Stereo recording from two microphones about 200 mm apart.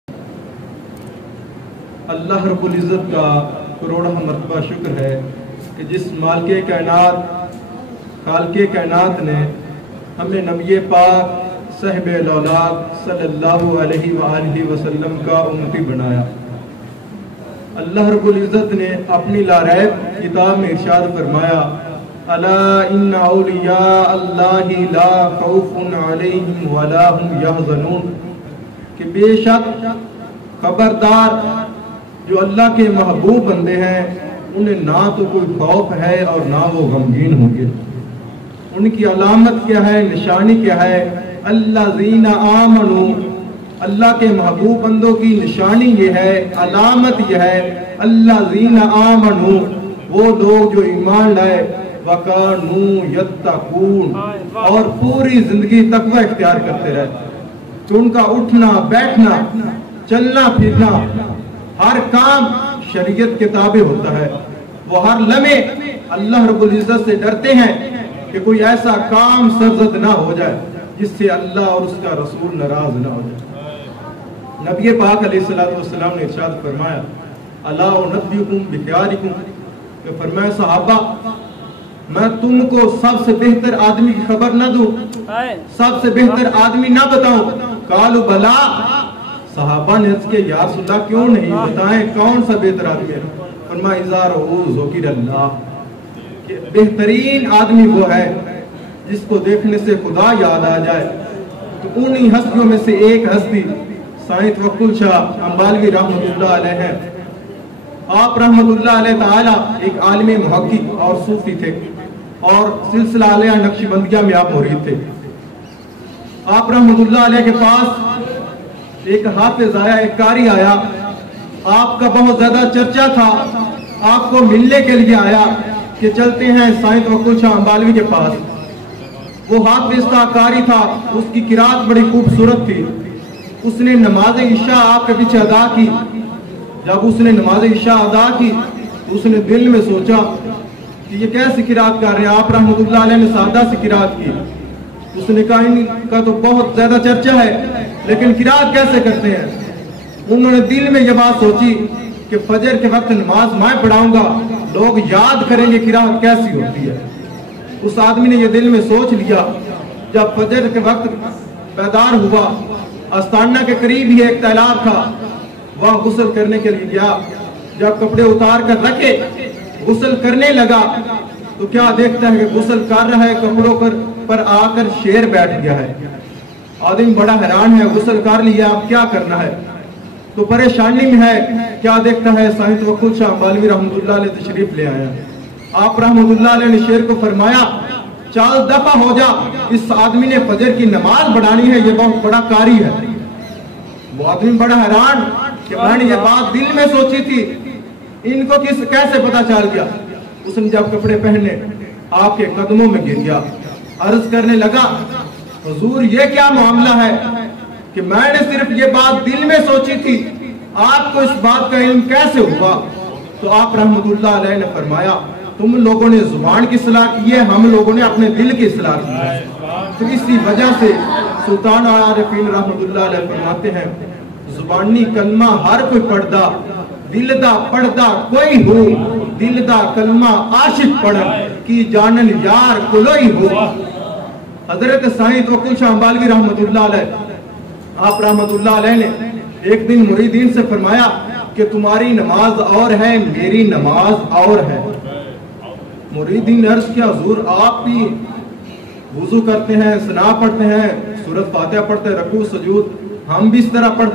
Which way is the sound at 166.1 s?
55° right (ahead or behind).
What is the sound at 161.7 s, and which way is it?
A man's voice, 55° right (ahead or behind).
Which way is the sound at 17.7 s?
55° right (ahead or behind).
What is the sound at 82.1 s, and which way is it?
A man's voice, 55° right (ahead or behind).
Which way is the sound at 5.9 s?
55° right (ahead or behind).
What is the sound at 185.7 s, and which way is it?
A man's voice, 55° right (ahead or behind).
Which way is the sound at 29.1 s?
55° right (ahead or behind).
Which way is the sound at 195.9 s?
55° right (ahead or behind).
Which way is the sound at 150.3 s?
55° right (ahead or behind).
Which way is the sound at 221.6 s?
55° right (ahead or behind).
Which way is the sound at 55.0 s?
55° right (ahead or behind).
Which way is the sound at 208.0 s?
55° right (ahead or behind).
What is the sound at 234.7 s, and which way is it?
A man's voice, 55° right (ahead or behind).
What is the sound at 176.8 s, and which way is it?
A man's voice, 55° right (ahead or behind).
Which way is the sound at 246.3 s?
55° right (ahead or behind).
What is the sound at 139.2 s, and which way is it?
A man's voice, 55° right (ahead or behind).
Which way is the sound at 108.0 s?
55° right (ahead or behind).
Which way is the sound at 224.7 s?
55° right (ahead or behind).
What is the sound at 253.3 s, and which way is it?
A man's voice, 55° right (ahead or behind).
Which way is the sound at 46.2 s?
55° right (ahead or behind).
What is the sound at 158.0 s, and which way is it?
A man's voice, 55° right (ahead or behind).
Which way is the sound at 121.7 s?
55° right (ahead or behind).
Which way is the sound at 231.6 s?
55° right (ahead or behind).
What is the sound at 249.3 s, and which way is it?
A man's voice, 55° right (ahead or behind).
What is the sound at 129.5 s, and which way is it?
A man's voice, 55° right (ahead or behind).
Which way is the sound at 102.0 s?
55° right (ahead or behind).